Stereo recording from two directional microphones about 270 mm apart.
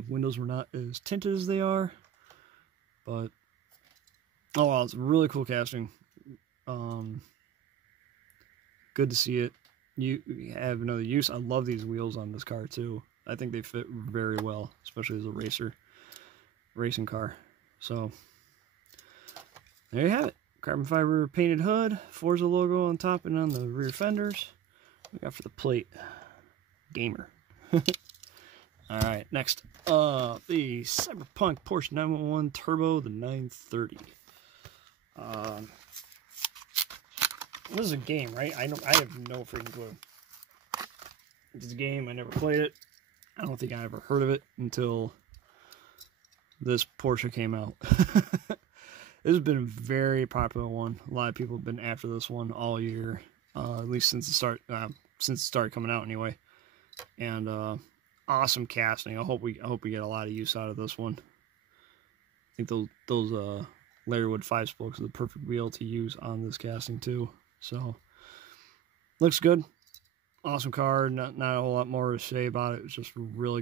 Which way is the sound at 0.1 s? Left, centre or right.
Right.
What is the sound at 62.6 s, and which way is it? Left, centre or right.
Speech, right.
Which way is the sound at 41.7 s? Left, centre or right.
Right.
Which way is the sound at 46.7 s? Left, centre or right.
Right.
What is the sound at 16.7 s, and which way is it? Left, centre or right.
Speech, right.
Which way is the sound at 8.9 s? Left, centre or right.
Right.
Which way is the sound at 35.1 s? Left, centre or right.
Right.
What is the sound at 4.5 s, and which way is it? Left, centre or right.
Speech, right.